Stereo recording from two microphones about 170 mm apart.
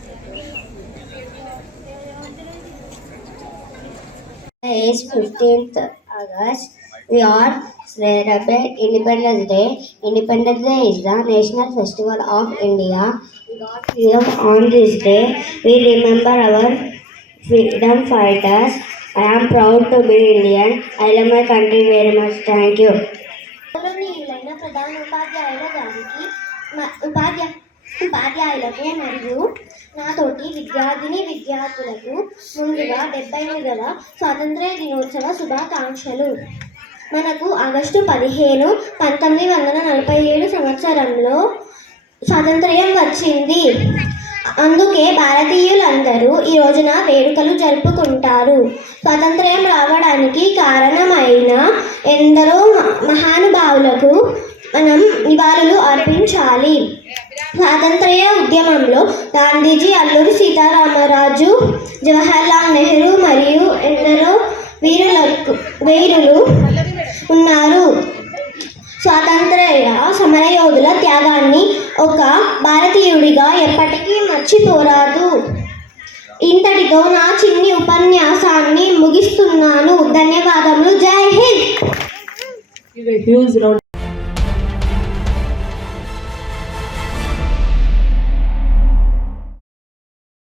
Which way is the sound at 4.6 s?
70° left (ahead or behind).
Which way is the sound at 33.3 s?
40° left (ahead or behind).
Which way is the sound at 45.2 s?
45° left (ahead or behind).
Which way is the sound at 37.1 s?
40° left (ahead or behind).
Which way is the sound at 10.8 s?
30° left (ahead or behind).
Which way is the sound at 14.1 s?
35° left (ahead or behind).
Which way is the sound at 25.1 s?
45° left (ahead or behind).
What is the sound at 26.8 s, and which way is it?
A woman's voice, 45° left (ahead or behind).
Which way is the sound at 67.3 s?
40° left (ahead or behind).